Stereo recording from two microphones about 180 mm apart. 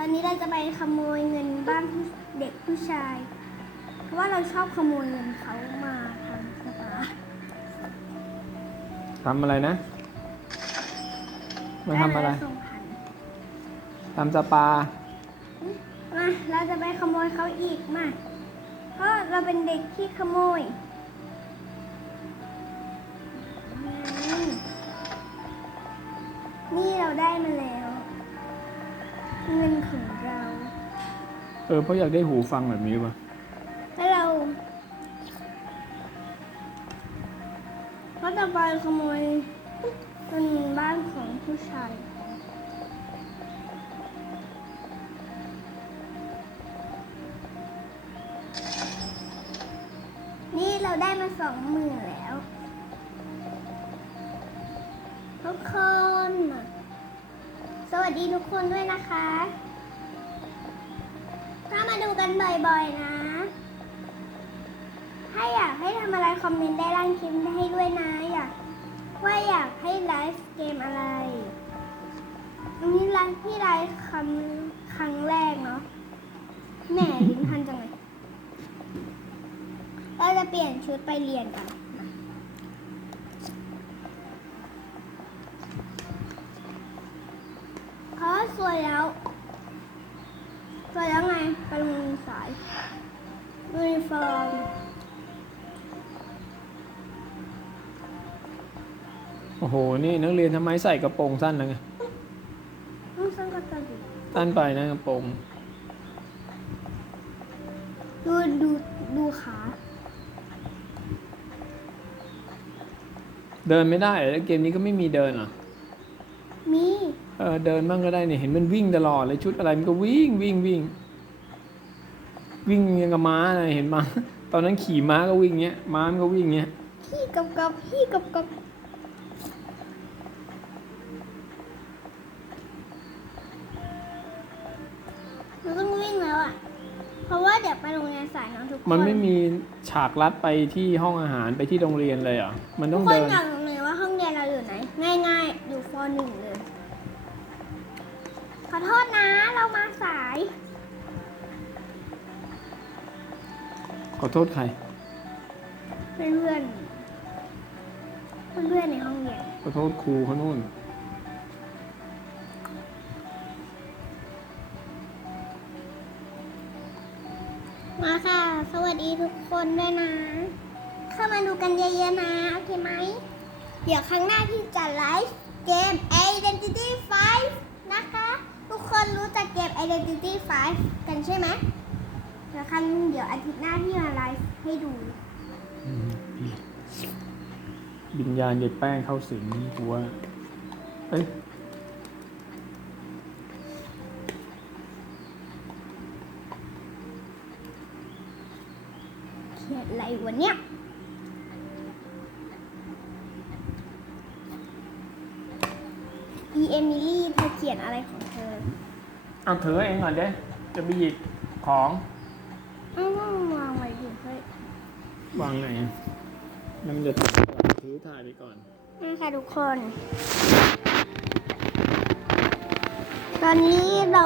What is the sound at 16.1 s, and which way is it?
A woman's voice, 10° left (ahead or behind).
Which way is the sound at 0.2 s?
20° left (ahead or behind).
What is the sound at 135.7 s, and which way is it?
Child singing, 30° left (ahead or behind).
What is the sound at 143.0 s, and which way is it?
A child's voice, 35° left (ahead or behind).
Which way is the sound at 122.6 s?
Centre (ahead or behind).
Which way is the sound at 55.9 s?
25° left (ahead or behind).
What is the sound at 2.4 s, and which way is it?
A woman's voice, 10° left (ahead or behind).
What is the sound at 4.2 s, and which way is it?
A woman's voice, 15° left (ahead or behind).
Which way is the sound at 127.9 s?
35° left (ahead or behind).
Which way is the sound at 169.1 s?
25° left (ahead or behind).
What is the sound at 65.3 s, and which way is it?
A child's voice, 10° left (ahead or behind).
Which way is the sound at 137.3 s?
30° left (ahead or behind).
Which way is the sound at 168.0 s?
25° left (ahead or behind).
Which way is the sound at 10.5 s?
Centre (ahead or behind).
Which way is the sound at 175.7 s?
15° left (ahead or behind).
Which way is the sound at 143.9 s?
30° left (ahead or behind).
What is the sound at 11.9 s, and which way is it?
A woman's voice, 10° left (ahead or behind).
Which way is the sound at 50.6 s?
15° left (ahead or behind).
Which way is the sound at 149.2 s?
20° left (ahead or behind).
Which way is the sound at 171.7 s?
30° left (ahead or behind).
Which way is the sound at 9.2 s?
10° left (ahead or behind).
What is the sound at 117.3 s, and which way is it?
A man's voice, centre (ahead or behind).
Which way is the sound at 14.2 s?
10° left (ahead or behind).